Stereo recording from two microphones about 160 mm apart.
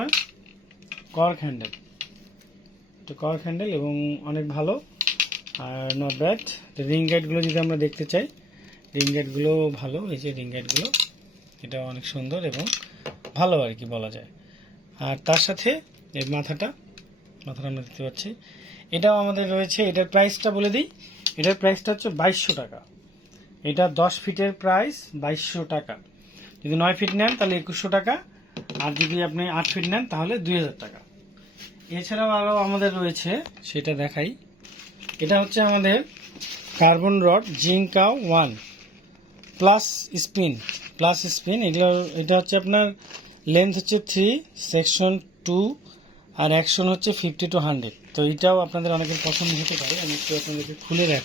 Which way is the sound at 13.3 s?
35° right (ahead or behind).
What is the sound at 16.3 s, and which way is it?
Speech, 55° right (ahead or behind).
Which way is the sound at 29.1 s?
10° right (ahead or behind).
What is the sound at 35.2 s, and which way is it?
Speech, 65° right (ahead or behind).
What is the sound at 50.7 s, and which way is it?
Speech, 60° right (ahead or behind).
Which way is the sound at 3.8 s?
35° left (ahead or behind).